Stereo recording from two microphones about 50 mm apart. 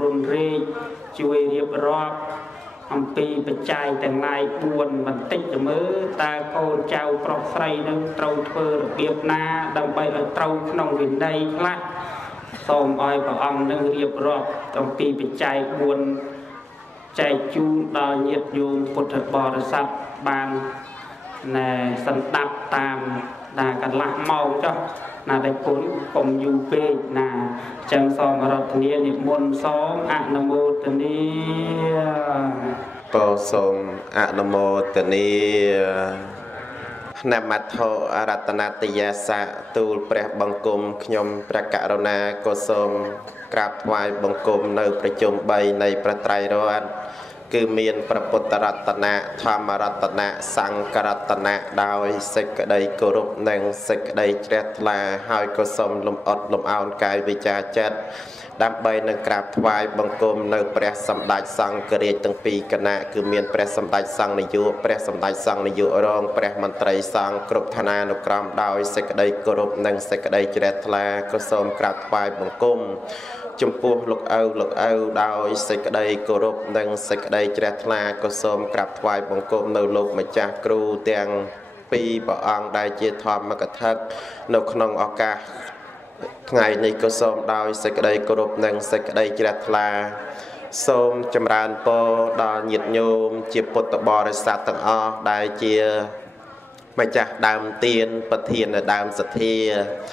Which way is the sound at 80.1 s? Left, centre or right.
Centre.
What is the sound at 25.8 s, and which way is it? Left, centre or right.
Speech, left.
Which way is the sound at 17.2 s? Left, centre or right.
Centre.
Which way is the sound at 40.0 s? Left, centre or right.
Centre.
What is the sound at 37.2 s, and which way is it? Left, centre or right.
A man's voice, centre.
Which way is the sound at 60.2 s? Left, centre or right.
Centre.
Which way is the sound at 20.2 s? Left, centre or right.
Centre.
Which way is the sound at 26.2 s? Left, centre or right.
Centre.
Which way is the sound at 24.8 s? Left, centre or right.
Centre.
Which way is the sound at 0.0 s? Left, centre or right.
Centre.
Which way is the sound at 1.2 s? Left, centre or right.
Centre.